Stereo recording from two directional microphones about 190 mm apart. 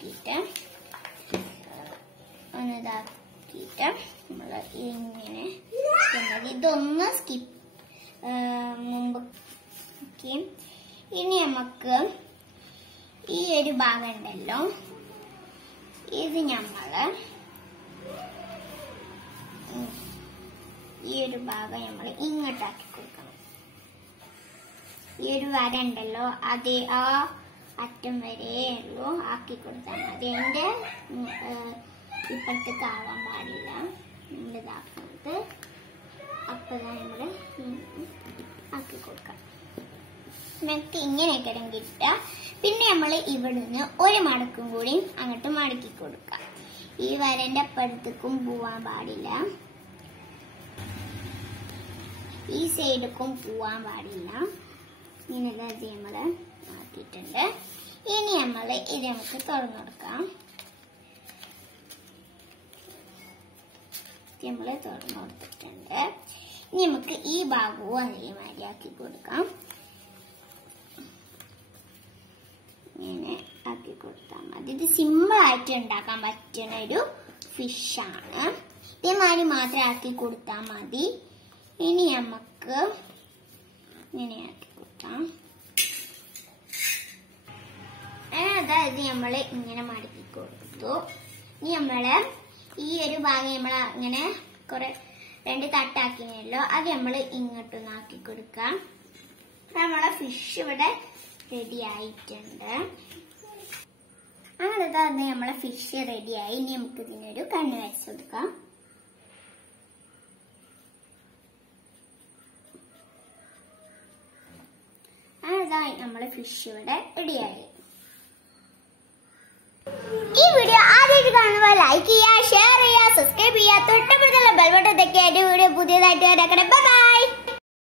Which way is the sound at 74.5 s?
20° right (ahead or behind).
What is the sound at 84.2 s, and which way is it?
A child's voice, 25° right (ahead or behind).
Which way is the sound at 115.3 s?
15° right (ahead or behind).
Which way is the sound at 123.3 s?
25° left (ahead or behind).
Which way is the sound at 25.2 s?
15° right (ahead or behind).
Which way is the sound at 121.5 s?
10° left (ahead or behind).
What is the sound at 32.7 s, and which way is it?
A child's voice, 20° right (ahead or behind).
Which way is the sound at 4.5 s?
20° right (ahead or behind).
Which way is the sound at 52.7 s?
20° right (ahead or behind).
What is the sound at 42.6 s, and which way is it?
A child's voice, 25° right (ahead or behind).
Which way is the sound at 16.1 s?
20° right (ahead or behind).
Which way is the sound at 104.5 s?
15° right (ahead or behind).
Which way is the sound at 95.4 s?
25° right (ahead or behind).